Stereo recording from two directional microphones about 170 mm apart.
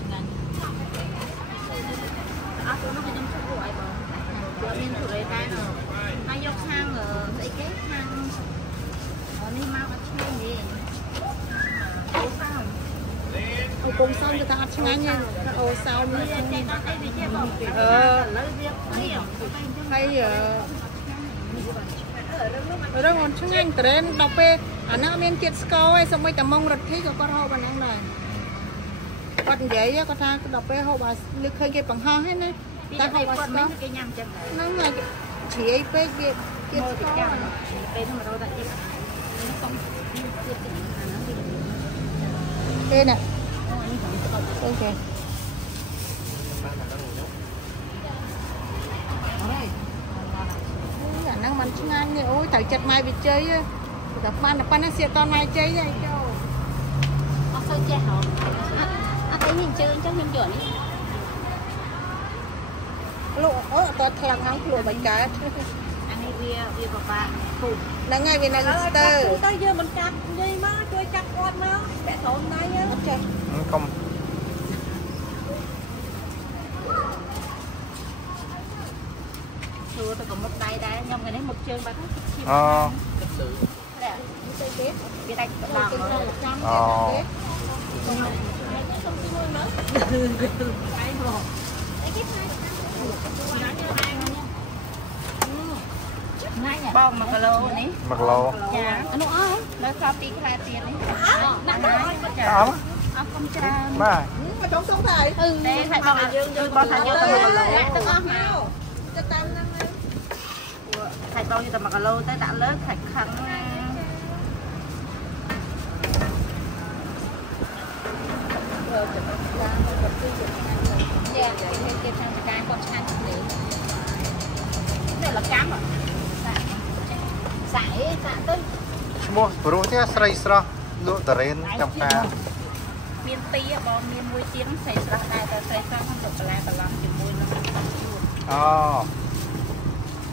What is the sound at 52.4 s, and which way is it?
A woman's voice, 70° right (ahead or behind).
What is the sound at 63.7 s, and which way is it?
A woman's voice, 60° right (ahead or behind).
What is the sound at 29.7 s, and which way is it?
Speech, 75° right (ahead or behind).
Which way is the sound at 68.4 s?
65° right (ahead or behind).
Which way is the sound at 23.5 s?
75° right (ahead or behind).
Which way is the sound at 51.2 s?
70° right (ahead or behind).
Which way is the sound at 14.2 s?
75° right (ahead or behind).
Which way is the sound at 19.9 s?
75° right (ahead or behind).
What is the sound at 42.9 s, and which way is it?
Speech, 70° right (ahead or behind).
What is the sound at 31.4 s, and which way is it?
Speech, 70° right (ahead or behind).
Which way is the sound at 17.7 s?
75° right (ahead or behind).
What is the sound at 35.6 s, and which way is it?
Speech, 70° right (ahead or behind).